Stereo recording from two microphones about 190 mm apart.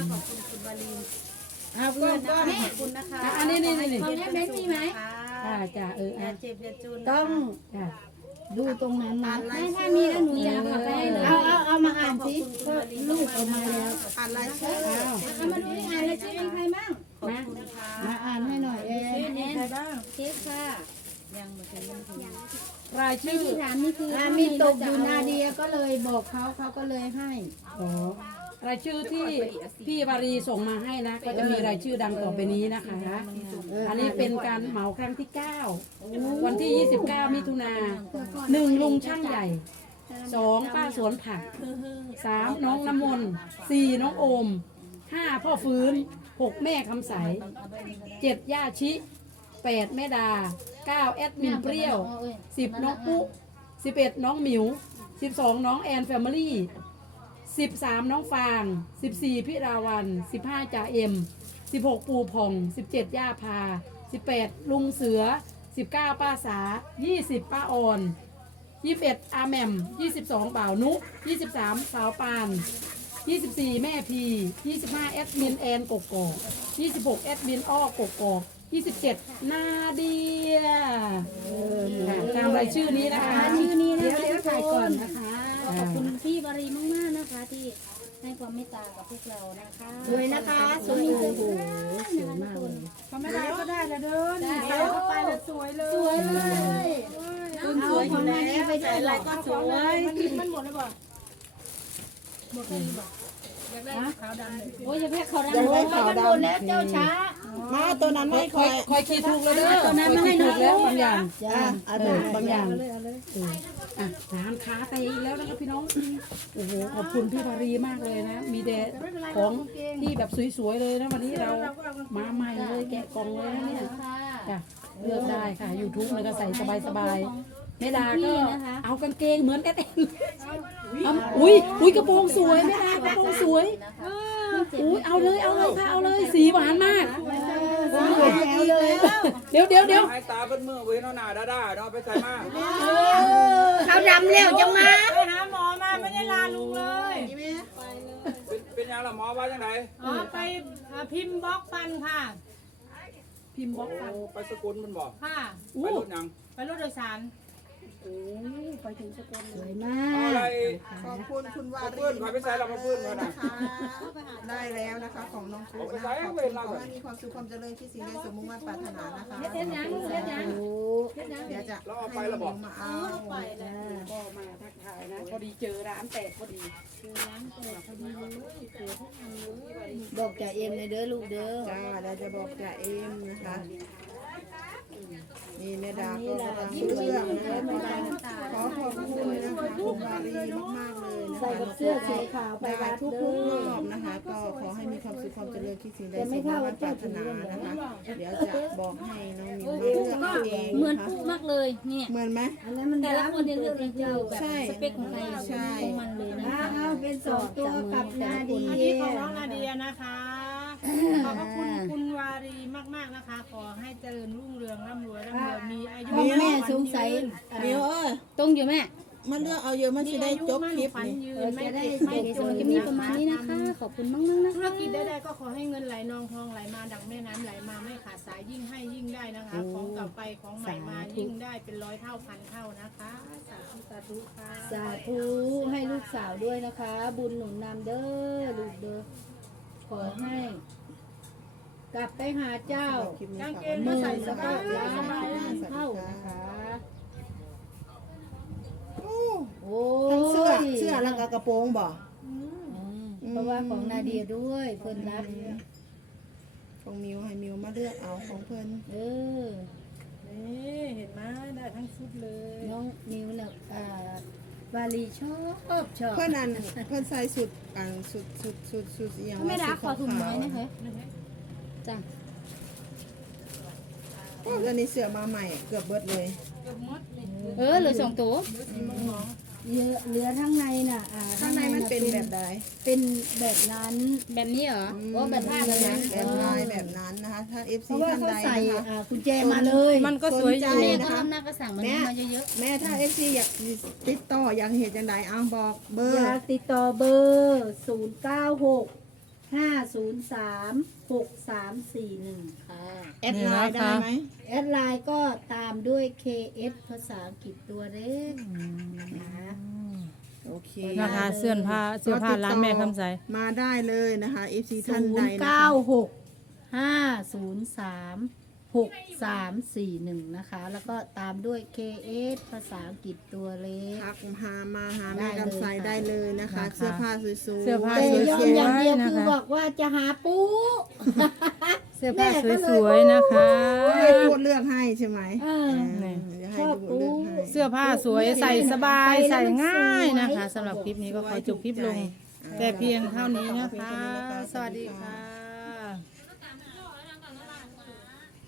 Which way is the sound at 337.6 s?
5° right (ahead or behind).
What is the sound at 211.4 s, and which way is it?
Speech, 55° left (ahead or behind).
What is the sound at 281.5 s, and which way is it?
Speech, 50° right (ahead or behind).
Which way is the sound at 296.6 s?
Centre (ahead or behind).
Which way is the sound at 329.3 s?
25° right (ahead or behind).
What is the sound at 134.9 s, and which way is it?
A woman's voice, 45° left (ahead or behind).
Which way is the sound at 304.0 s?
35° right (ahead or behind).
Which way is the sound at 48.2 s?
45° left (ahead or behind).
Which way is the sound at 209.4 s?
5° left (ahead or behind).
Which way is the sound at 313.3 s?
65° right (ahead or behind).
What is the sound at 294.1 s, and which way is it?
Speech, 60° right (ahead or behind).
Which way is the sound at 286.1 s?
50° right (ahead or behind).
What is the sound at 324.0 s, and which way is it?
A woman's voice, 65° right (ahead or behind).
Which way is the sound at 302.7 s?
40° right (ahead or behind).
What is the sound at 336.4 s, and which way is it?
Speech, 45° right (ahead or behind).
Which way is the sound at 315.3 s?
Centre (ahead or behind).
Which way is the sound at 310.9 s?
Centre (ahead or behind).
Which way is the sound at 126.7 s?
35° left (ahead or behind).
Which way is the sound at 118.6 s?
45° left (ahead or behind).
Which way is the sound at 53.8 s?
45° left (ahead or behind).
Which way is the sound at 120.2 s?
45° left (ahead or behind).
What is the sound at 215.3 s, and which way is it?
A woman's voice, 40° right (ahead or behind).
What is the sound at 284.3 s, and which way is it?
Speech, 55° left (ahead or behind).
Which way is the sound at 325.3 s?
65° right (ahead or behind).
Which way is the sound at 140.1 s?
15° right (ahead or behind).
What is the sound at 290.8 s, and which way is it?
Speech, 55° left (ahead or behind).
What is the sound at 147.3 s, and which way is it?
Speech, 5° right (ahead or behind).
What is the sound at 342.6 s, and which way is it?
A woman's voice, 50° right (ahead or behind).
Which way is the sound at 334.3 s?
60° right (ahead or behind).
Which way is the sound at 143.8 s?
50° right (ahead or behind).